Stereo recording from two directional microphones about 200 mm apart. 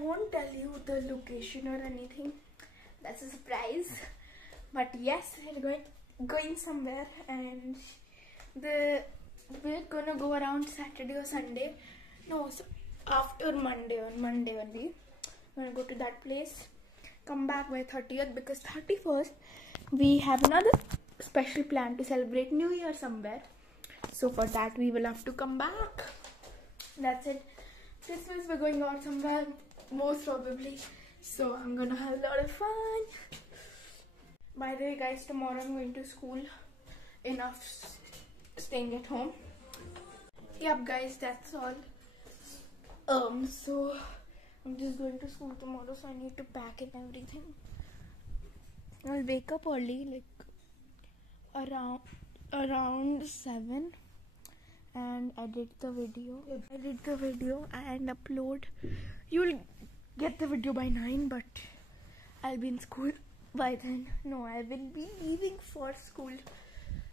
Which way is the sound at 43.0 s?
20° left (ahead or behind).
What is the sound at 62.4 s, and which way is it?
A woman's voice, 5° left (ahead or behind).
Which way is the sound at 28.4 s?
10° left (ahead or behind).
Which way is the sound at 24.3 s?
25° right (ahead or behind).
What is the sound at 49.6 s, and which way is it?
A woman's voice, 30° left (ahead or behind).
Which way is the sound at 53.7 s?
15° left (ahead or behind).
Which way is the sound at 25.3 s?
15° left (ahead or behind).